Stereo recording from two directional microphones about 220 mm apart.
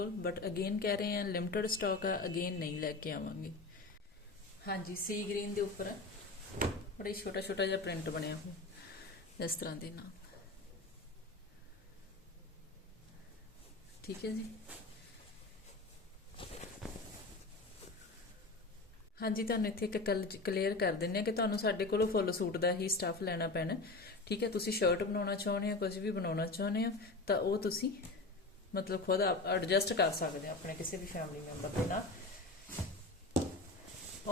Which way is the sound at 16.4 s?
25° left (ahead or behind).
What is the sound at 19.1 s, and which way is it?
A woman's voice, 45° left (ahead or behind).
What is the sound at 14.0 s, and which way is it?
Speech, 45° left (ahead or behind).